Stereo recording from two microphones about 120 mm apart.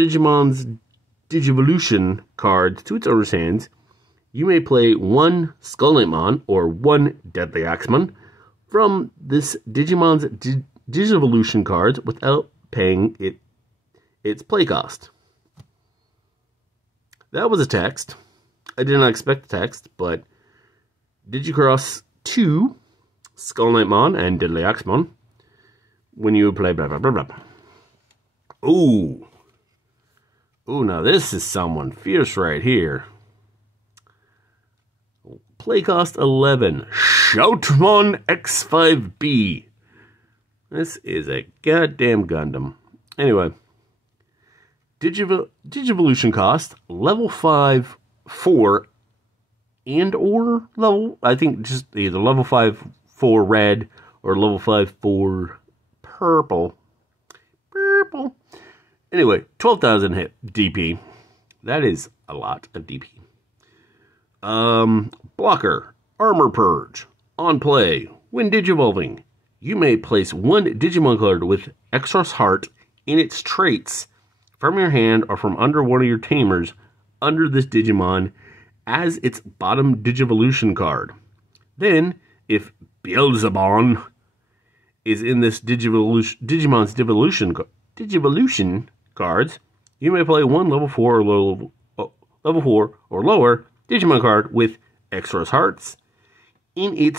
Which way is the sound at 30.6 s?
30° right (ahead or behind).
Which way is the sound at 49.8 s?
15° right (ahead or behind).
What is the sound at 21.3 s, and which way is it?
Speech, 30° right (ahead or behind).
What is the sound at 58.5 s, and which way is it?
Speech, 20° right (ahead or behind).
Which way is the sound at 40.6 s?
20° right (ahead or behind).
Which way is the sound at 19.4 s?
30° right (ahead or behind).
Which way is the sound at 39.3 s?
20° right (ahead or behind).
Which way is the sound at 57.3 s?
20° right (ahead or behind).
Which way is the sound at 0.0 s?
25° right (ahead or behind).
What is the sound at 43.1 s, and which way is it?
Speech, 20° right (ahead or behind).